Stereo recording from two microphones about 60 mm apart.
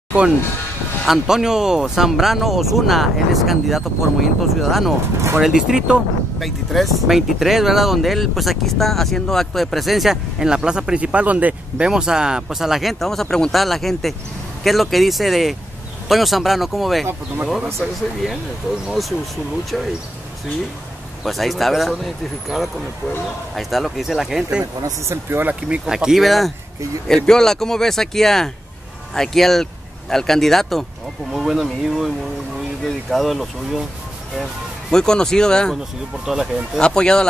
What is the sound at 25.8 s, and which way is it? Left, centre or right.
Speech, centre.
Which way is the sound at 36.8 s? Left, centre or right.
Centre.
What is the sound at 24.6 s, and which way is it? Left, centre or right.
Speech, right.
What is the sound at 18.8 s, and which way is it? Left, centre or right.
Speech, centre.